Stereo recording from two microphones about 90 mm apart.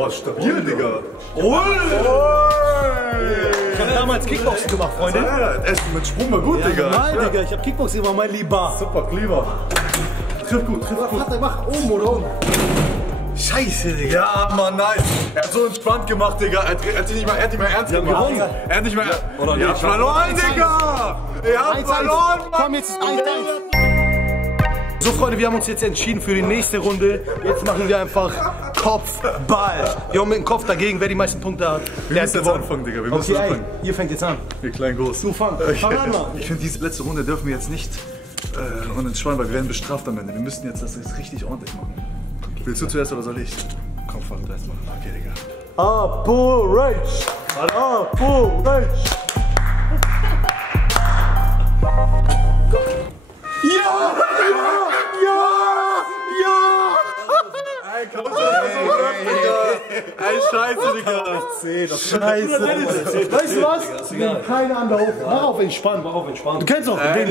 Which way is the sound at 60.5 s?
15° left (ahead or behind).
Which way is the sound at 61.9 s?
10° left (ahead or behind).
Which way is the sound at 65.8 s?
60° left (ahead or behind).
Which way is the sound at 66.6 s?
35° left (ahead or behind).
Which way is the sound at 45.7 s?
50° left (ahead or behind).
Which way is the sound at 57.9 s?
30° right (ahead or behind).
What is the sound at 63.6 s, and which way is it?
A man's voice, 15° left (ahead or behind).